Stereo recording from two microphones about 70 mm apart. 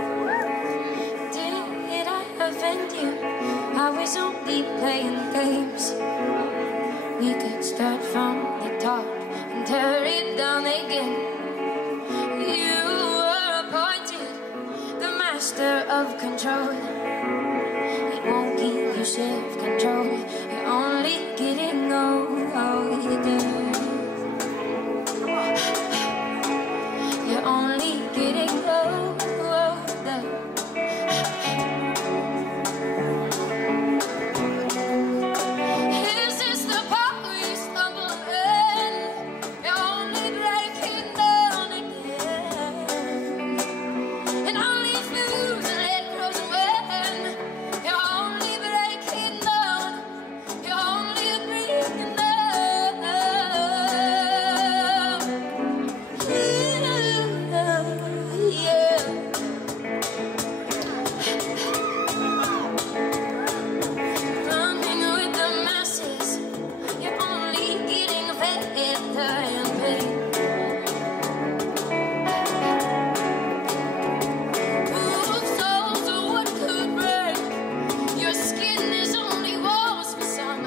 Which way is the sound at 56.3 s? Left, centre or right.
Left.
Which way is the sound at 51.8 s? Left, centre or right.
Left.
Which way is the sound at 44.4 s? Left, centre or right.
Left.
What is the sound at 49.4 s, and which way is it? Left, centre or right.
Music, left.